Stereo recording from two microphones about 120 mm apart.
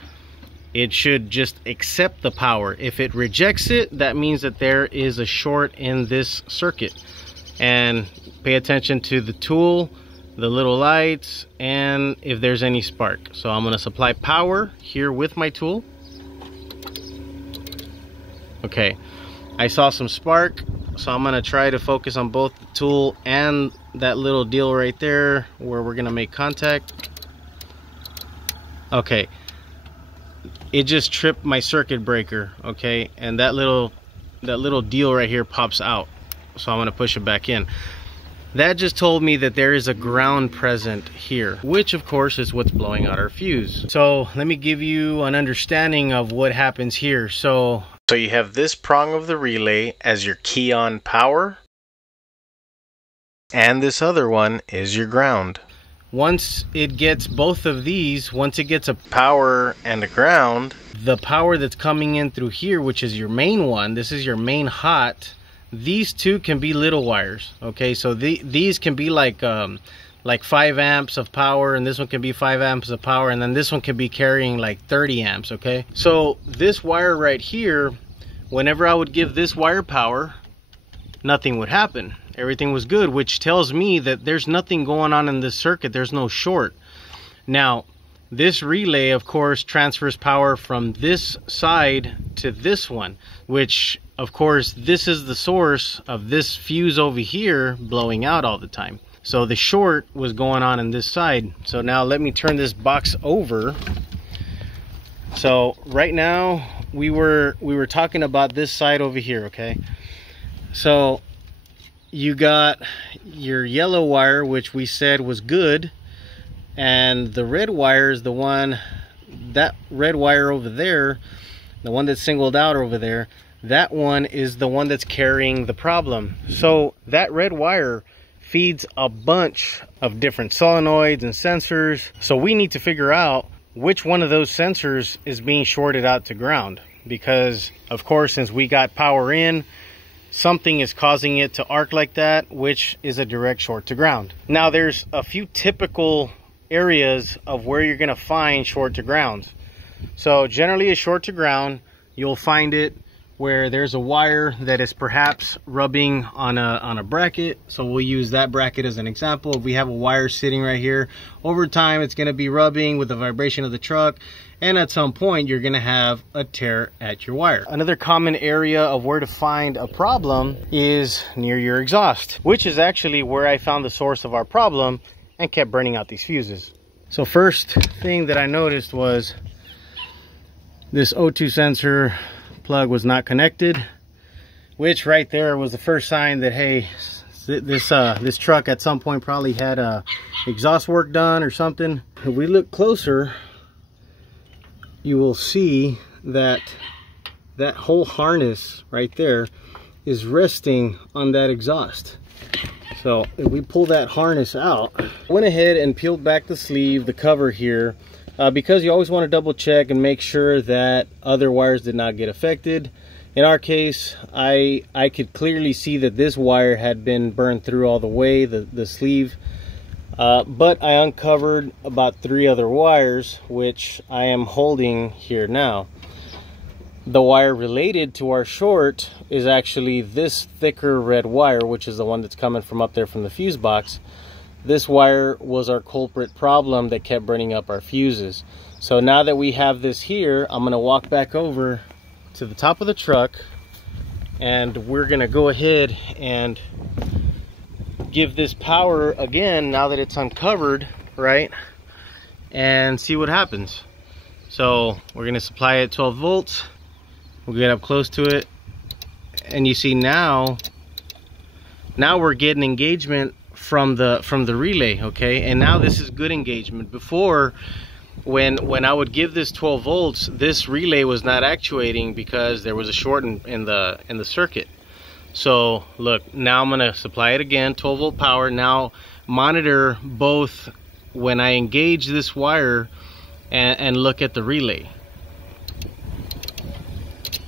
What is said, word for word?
it should just accept the power. If it rejects it, that means that there is a short in this circuit. And pay attention to the tool, the little lights, and if there's any spark. So I'm going to supply power here with my tool. Okay, I saw some spark, so I'm going to try to focus on both the tool and that little deal right there where we're going to make contact. Okay, it just tripped my circuit breaker. Okay, and that little that little deal right here pops out, so I'm going to push it back in. That just told me that there is a ground present here, which of course is what's blowing out our fuse. So let me give you an understanding of what happens here. So, so you have this prong of the relay as your key on power, and this other one is your ground. Once it gets both of these, once it gets a power and a ground, the power that's coming in through here, which is your main one, this is your main hot, these two can be little wires. Okay, so the, these can be like um, like five amps of power, and this one can be five amps of power, and then this one can be carrying like thirty amps. Okay, so this wire right here, whenever I would give this wire power, nothing would happen. Everything was good, which tells me that there's nothing going on in this circuit. There's no short. Now, this relay, of course, transfers power from this side to this one, which, of course, this is the source of this fuse over here blowing out all the time. So the short was going on in this side. So now let me turn this box over. So right now we were we were talking about this side over here, okay? So you got your yellow wire, which we said was good, and the red wire is the one, that red wire over there, the one that's singled out over there, that one is the one that's carrying the problem. So that red wire feeds a bunch of different solenoids and sensors. So we need to figure out which one of those sensors is being shorted out to ground, because of course, since we got power in, something is causing it to arc like that, which is a direct short to ground. Now there's a few typical areas of where you're going to find short to grounds. So generally a short to ground, you'll find it where there's a wire that is perhaps rubbing on a on a bracket. So we'll use that bracket as an example. If we have a wire sitting right here, over time it's going to be rubbing with the vibration of the truck, and at some point you're going to have a tear at your wire. Another common area of where to find a problem is near your exhaust, which is actually where I found the source of our problem and kept burning out these fuses. So first thing that I noticed was this O two sensor plug was not connected, which right there was the first sign that, hey, this uh this truck at some point probably had uh exhaust work done or something. If we look closer, you will see that that whole harness right there is resting on that exhaust. So if we pull that harness out, I went ahead and peeled back the sleeve, the cover here, Uh, because you always want to double check and make sure that other wires did not get affected. In our case, I I could clearly see that this wire had been burned through all the way, the, the sleeve. Uh, but I uncovered about three other wires, which I am holding here now. The wire related to our short is actually this thicker red wire, which is the one that's coming from up there from the fuse box. This wire was our culprit problem that kept burning up our fuses. So now that we have this here, I'm going to walk back over to the top of the truck, and we're going to go ahead and give this power again now that it's uncovered, right? And see what happens. So we're going to supply it twelve volts. We'll get up close to it, and you see now, now we're getting engagement from the from the relay, okay? And now this is good engagement. Before, when when I would give this twelve volts, this relay was not actuating because there was a short in, in the in the circuit. So look, now I'm gonna supply it again, twelve volt power. Now monitor both when I engage this wire and, and look at the relay.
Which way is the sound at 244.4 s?
55° left (ahead or behind).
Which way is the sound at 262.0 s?
Centre (ahead or behind).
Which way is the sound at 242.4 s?
35° left (ahead or behind).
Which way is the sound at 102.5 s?
Centre (ahead or behind).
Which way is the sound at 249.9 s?
30° left (ahead or behind).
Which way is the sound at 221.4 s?
65° left (ahead or behind).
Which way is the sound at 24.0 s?
5° right (ahead or behind).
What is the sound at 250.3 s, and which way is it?
Speech, 15° left (ahead or behind).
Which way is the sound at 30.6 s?
5° right (ahead or behind).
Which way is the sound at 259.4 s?
Centre (ahead or behind).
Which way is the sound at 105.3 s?
5° right (ahead or behind).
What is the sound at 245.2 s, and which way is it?
Speech, 40° left (ahead or behind).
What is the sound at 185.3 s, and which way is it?
Speech, 25° left (ahead or behind).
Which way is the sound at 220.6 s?
80° left.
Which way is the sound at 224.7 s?
70° left (ahead or behind).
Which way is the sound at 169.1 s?
30° left (ahead or behind).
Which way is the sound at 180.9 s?
30° left (ahead or behind).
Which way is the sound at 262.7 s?
10° left (ahead or behind).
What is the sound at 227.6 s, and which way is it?
Speech, 60° left (ahead or behind).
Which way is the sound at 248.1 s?
55° left (ahead or behind).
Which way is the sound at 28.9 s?
Centre (ahead or behind).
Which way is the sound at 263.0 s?
25° left (ahead or behind).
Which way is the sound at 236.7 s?
55° left (ahead or behind).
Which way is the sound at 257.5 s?
Centre (ahead or behind).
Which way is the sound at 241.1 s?
40° left (ahead or behind).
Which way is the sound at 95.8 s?
Centre (ahead or behind).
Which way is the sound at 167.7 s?
15° left (ahead or behind).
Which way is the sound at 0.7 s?
10° right (ahead or behind).